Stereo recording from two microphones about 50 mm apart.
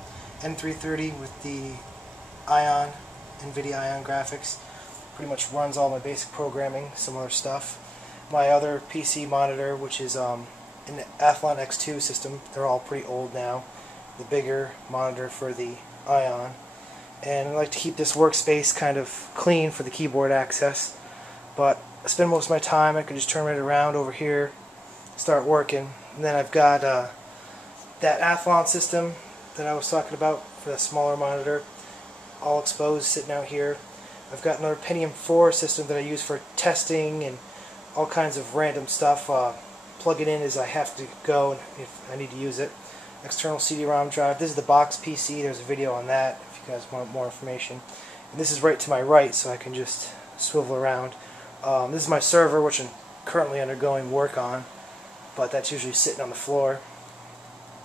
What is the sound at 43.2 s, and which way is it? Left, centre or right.
Speech, left.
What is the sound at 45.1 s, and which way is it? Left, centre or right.
Speech, left.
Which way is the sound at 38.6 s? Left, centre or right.
Centre.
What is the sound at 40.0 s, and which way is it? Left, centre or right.
Speech, left.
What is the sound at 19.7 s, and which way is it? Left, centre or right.
Speech, centre.